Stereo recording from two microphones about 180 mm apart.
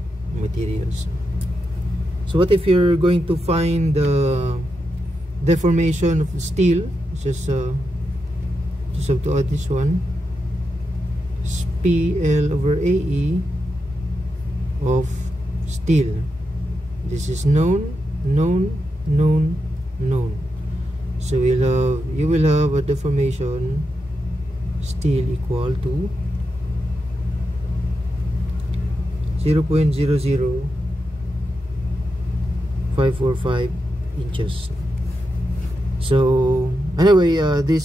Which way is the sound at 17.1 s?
40° right (ahead or behind).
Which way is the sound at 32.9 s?
25° right (ahead or behind).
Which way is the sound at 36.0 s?
25° right (ahead or behind).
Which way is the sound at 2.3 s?
30° right (ahead or behind).